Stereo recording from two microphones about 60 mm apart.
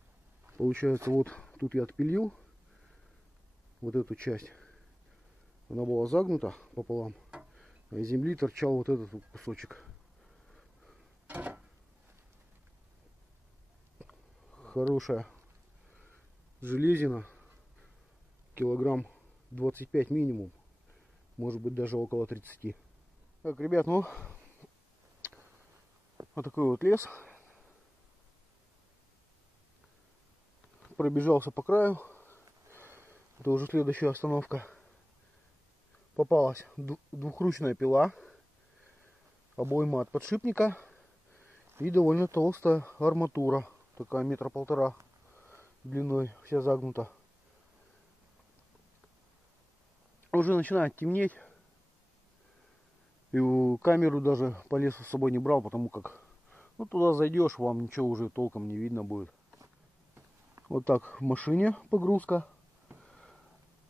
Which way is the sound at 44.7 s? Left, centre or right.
Centre.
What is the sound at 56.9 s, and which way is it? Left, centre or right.
Speech, left.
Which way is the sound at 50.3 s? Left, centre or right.
Left.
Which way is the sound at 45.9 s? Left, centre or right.
Left.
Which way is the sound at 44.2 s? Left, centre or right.
Left.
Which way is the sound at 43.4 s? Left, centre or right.
Left.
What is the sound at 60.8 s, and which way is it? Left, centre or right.
Speech, left.